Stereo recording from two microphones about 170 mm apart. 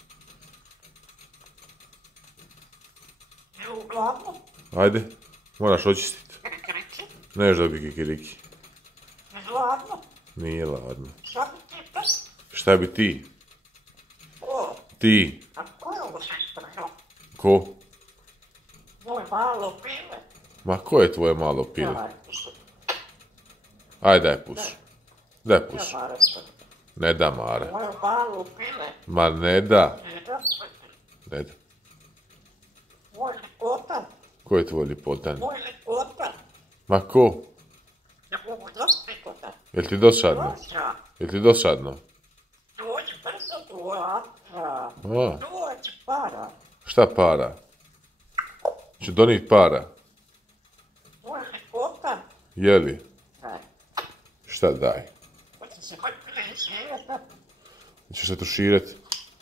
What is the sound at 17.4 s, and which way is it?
Speech, 10° right (ahead or behind).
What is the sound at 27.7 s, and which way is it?
Speech, 25° right (ahead or behind).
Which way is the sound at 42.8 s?
20° right (ahead or behind).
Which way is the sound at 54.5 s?
20° right (ahead or behind).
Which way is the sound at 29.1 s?
5° right (ahead or behind).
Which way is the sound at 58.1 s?
20° right (ahead or behind).